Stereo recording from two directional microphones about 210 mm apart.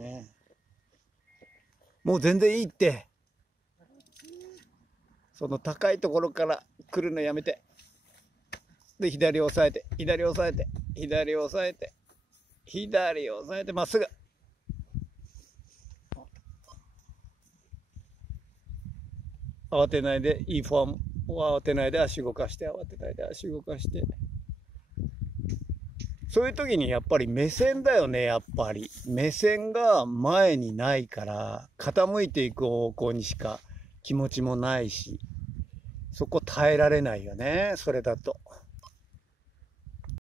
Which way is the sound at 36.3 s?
5° right (ahead or behind).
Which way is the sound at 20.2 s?
5° right (ahead or behind).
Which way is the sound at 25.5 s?
50° right (ahead or behind).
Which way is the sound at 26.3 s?
5° right (ahead or behind).